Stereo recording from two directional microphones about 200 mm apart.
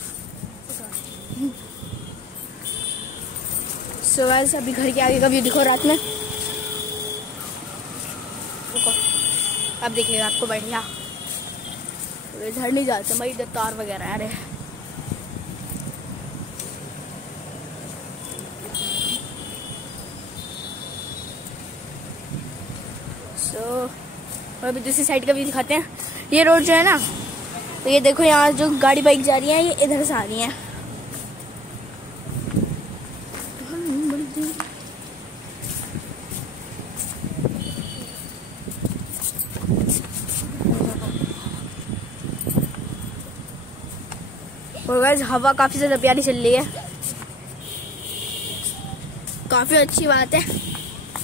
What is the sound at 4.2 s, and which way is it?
A woman's voice, 25° left (ahead or behind).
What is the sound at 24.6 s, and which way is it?
Speech, 5° right (ahead or behind).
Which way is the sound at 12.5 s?
15° left (ahead or behind).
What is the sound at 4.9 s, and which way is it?
Speech, 40° left (ahead or behind).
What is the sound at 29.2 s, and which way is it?
A woman's voice, 25° left (ahead or behind).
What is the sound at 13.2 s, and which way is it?
Speech, 5° right (ahead or behind).